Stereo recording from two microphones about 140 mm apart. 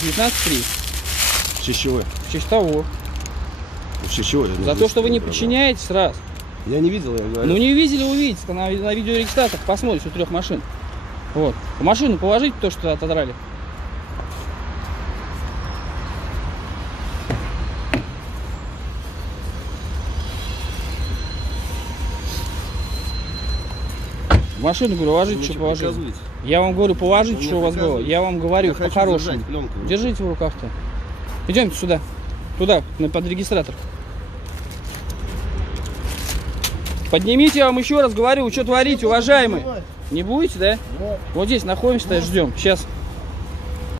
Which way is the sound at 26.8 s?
60° right (ahead or behind).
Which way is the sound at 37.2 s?
15° right (ahead or behind).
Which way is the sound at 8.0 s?
55° right (ahead or behind).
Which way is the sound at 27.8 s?
50° right (ahead or behind).